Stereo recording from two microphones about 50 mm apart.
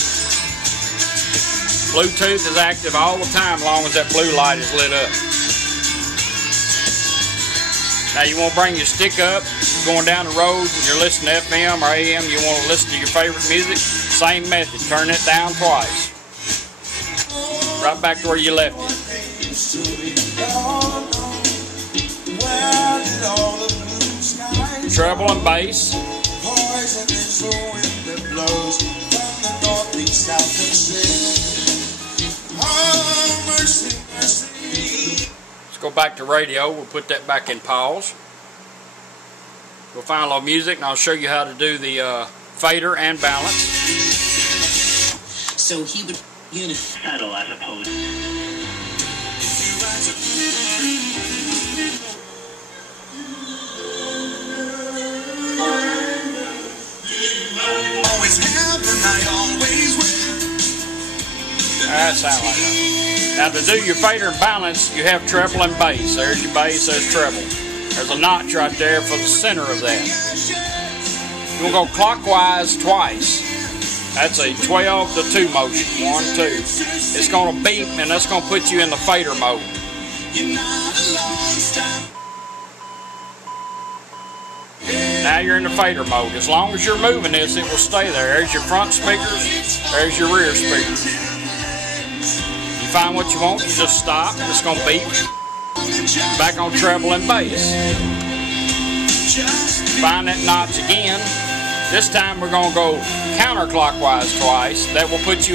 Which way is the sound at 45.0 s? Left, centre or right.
Centre.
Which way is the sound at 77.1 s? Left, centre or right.
Right.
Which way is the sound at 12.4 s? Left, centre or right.
Right.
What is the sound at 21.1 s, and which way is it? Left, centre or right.
Music, centre.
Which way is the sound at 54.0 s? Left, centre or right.
Centre.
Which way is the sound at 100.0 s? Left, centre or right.
Right.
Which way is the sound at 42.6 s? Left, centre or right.
Right.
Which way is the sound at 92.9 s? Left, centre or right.
Right.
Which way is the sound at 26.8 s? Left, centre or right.
Centre.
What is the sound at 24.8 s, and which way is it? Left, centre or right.
Speech, right.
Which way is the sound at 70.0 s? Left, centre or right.
Centre.